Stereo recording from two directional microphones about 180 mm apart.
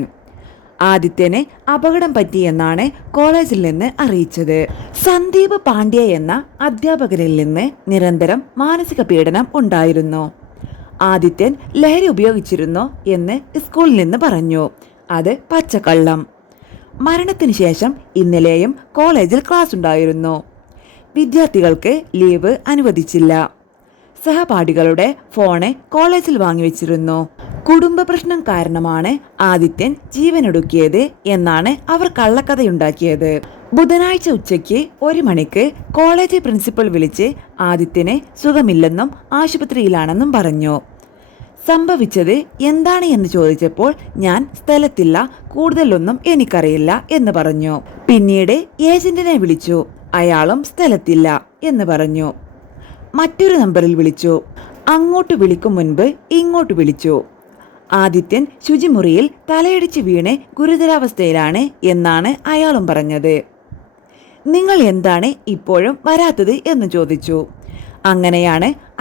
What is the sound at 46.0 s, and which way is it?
Speech, 55° left (ahead or behind).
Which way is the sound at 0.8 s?
65° left (ahead or behind).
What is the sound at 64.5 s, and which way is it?
Speech, 50° left (ahead or behind).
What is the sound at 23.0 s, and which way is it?
A woman's voice, 55° left (ahead or behind).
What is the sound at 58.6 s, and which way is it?
Speech, 45° left (ahead or behind).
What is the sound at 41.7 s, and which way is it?
A woman's voice, 40° left (ahead or behind).